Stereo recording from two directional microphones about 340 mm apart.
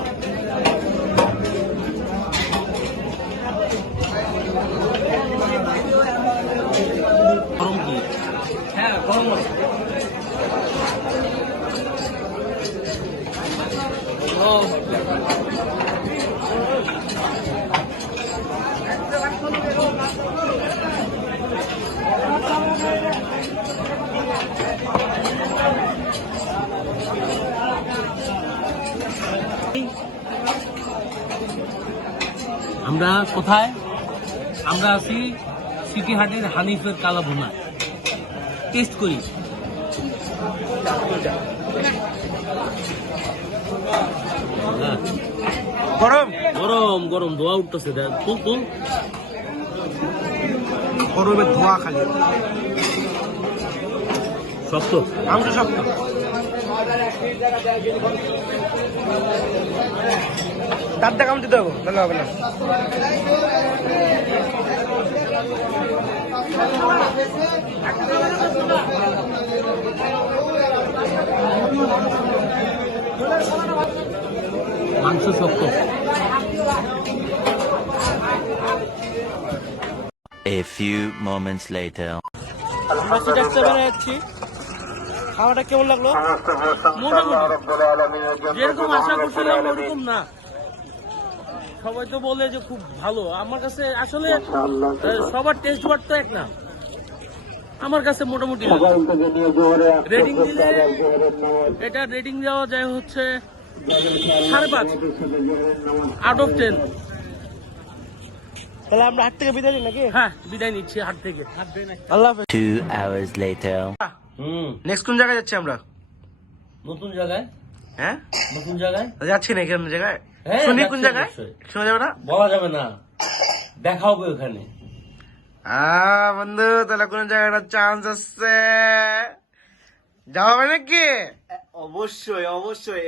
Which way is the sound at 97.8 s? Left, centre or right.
Centre.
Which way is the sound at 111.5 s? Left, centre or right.
Left.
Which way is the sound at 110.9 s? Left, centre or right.
Centre.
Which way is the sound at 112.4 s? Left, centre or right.
Centre.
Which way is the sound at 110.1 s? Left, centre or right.
Centre.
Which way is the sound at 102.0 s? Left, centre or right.
Centre.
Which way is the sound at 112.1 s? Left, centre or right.
Centre.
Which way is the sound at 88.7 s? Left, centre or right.
Centre.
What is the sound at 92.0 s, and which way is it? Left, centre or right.
A man's voice, centre.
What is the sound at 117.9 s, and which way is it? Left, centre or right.
Speech, centre.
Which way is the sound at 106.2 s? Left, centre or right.
Centre.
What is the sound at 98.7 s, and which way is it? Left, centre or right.
A man's voice, centre.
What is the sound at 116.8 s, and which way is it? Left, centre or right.
Mantra, centre.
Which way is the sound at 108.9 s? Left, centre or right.
Left.